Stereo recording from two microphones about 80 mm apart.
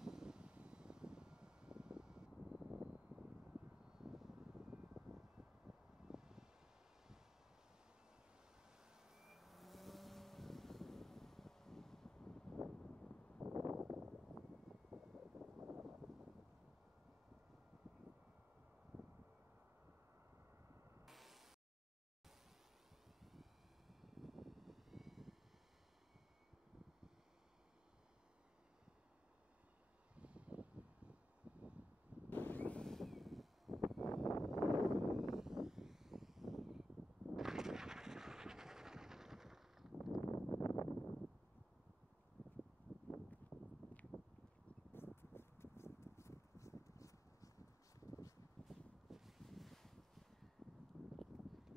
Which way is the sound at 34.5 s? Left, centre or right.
Centre.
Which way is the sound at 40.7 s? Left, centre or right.
Left.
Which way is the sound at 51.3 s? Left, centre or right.
Centre.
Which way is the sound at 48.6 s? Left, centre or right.
Centre.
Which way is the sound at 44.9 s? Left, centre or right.
Left.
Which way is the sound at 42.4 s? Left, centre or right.
Left.